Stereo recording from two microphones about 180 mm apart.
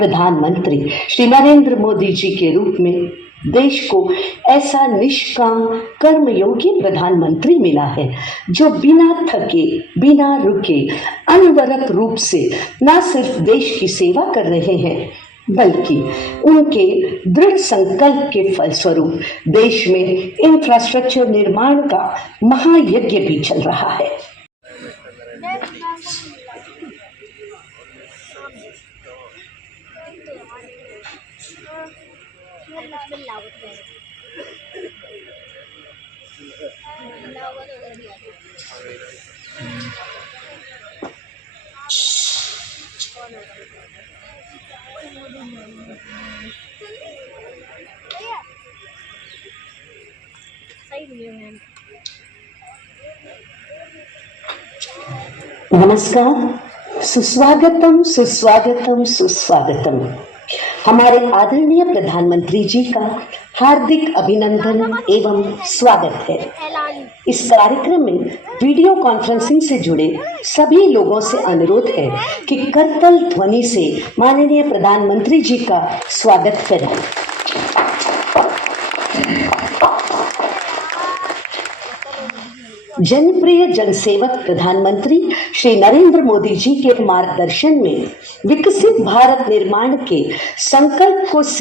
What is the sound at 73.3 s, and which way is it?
Speech, 45° left (ahead or behind).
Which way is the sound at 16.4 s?
45° left (ahead or behind).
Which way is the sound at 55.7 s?
45° left (ahead or behind).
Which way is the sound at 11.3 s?
30° left (ahead or behind).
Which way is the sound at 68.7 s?
40° left (ahead or behind).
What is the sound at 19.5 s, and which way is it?
A woman's voice, 45° left (ahead or behind).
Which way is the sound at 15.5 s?
75° left (ahead or behind).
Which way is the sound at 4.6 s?
45° left (ahead or behind).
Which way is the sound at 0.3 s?
25° left (ahead or behind).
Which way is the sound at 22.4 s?
45° left (ahead or behind).